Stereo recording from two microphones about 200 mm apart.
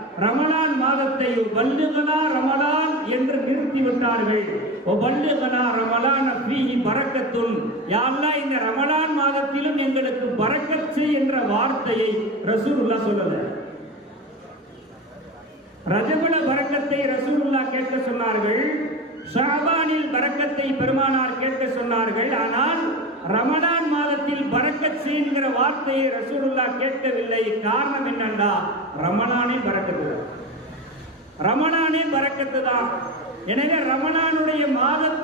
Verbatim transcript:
ரமலான் மாதத்தை பல்லுகனா ரமலான் என்று நிறுத்திவிட்டார்கள். பல்லுகனா ரமலான் ஃபீஹி பரக்கத்துன், யா அல்லாஹ் இந்த ரமலான் மாதத்திலும் எங்களுக்கு பரக்கத் செய் என்ற வார்த்தையை ரசூலுல்லாஹ் சொல்லல. ரஜபுல பரக்கத்தை ரசூலுல்லாஹ் கேட்க சொன்னார்கள், ஷாபானில் பரக்கத்தை பெருமானார் கேட்க சொன்னார்கள். ஆனால் ரமலான் மாதத்தில் பரக்கத் செய்கிற வார்த்தையை ரசூலுல்லாஹ் கேட்கவில்லை. காரணம் என்னண்டா, ரமலானே பரக்கத்து தான், ரமலானே பரக்கத்து தான். எனவே ரமலானுடைய மாதத்தை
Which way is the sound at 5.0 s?
30° right (ahead or behind).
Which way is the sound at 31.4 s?
30° right (ahead or behind).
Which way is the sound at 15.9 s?
30° right (ahead or behind).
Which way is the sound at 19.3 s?
30° right (ahead or behind).